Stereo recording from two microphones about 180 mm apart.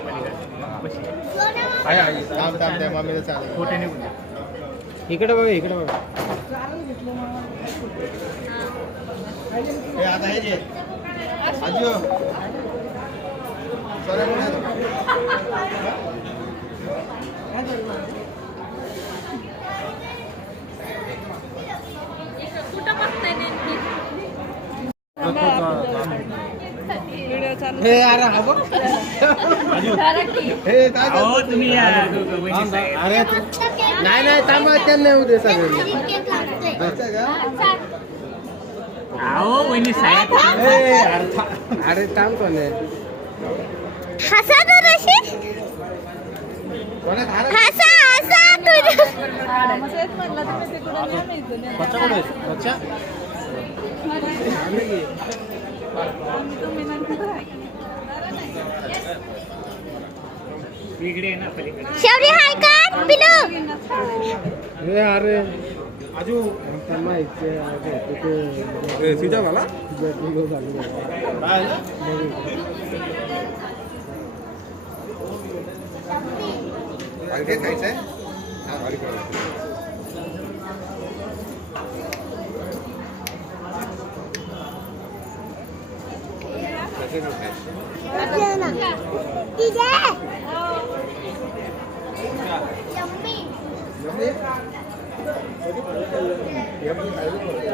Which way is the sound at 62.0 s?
Centre (ahead or behind).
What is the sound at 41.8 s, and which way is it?
Speech, 65° right (ahead or behind).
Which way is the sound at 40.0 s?
30° left (ahead or behind).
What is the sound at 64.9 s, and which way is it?
Speech, 60° right (ahead or behind).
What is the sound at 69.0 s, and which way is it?
Speech, 55° right (ahead or behind).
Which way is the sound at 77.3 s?
55° right (ahead or behind).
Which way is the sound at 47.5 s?
5° left (ahead or behind).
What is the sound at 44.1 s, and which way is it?
Speech, 10° left (ahead or behind).